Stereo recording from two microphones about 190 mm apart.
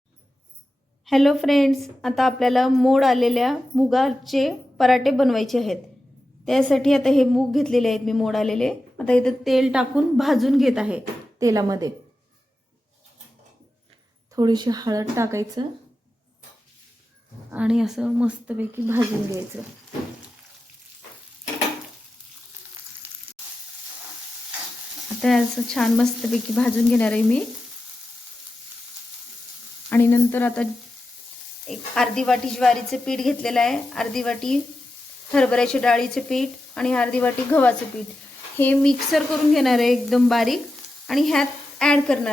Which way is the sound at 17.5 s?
5° right (ahead or behind).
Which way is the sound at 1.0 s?
Centre (ahead or behind).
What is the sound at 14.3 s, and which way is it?
A woman's voice, 20° right (ahead or behind).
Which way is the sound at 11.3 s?
15° right (ahead or behind).